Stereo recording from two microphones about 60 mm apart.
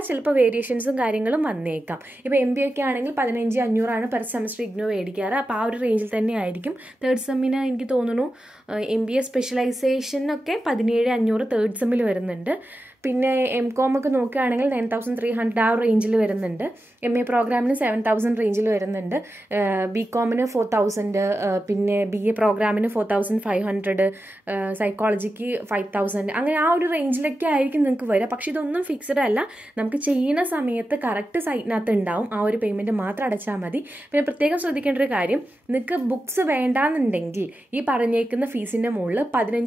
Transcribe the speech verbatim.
ചിലപ്പോൾ വേരിയേഷൻസും കാര്യങ്ങളും വന്നേക്കാം. ഇപ്പോൾ എം ബി ഒക്കെ ആണെങ്കിൽ പതിനഞ്ച് അഞ്ഞൂറാണ് പെർ സെമസ്റ്റർ ഇഗ്നോ മേടിക്കാറ്. അപ്പോൾ ആ ഒരു റേഞ്ചിൽ തന്നെ ആയിരിക്കും. തേർഡ് സെമ്മിന് എനിക്ക് തോന്നുന്നു എം ബി എ സ്പെഷ്യലൈസേഷനൊക്കെ പതിനേഴ് അഞ്ഞൂറ് തേർഡ് സെമ്മിൽ വരുന്നുണ്ട്. പിന്നെ എം കോം ഒക്കെ നോക്കുകയാണെങ്കിൽ നയൻ തൗസൻഡ് ത്രീ ഹൺഡ്രഡ് ആ റേഞ്ചിൽ വരുന്നുണ്ട്. എം എ പ്രോഗ്രാമിന് സെവൻ തൗസൻഡ് റേഞ്ചിൽ വരുന്നുണ്ട്. ബി കോമിന് ഫോർ തൗസൻഡ്, പിന്നെ ബി എ പ്രോഗ്രാമിന് four thousand five hundred, psychologic five thousand, അങ്ങനെ ആ ഒരു റേഞ്ചിലൊക്കെ ആയിരിക്കും നിങ്ങൾക്ക് വരിക. പക്ഷെ ഇതൊന്നും ഫിക്സഡ് അല്ല. നമുക്ക് ചെയ്യുന്ന സമയത്ത് കറക്റ്റ് സൈറ്റിനകത്ത് ഉണ്ടാവും. ആ ഒരു പേയ്മെൻറ്റ് മാത്രം അടച്ചാൽ മതി. പിന്നെ പ്രത്യേകം ശ്രദ്ധിക്കേണ്ട ഒരു കാര്യം, നിങ്ങൾക്ക് ബുക്സ് വേണ്ടാന്നുണ്ടെങ്കിൽ ഈ പറഞ്ഞേക്കുന്ന ഫീസിൻ്റെ മുകളിൽ പതിനഞ്ച്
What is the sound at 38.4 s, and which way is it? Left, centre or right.
Speech, right.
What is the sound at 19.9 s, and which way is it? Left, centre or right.
A woman's voice, right.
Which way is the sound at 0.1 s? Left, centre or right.
Right.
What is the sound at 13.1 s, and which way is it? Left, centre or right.
A woman's voice, right.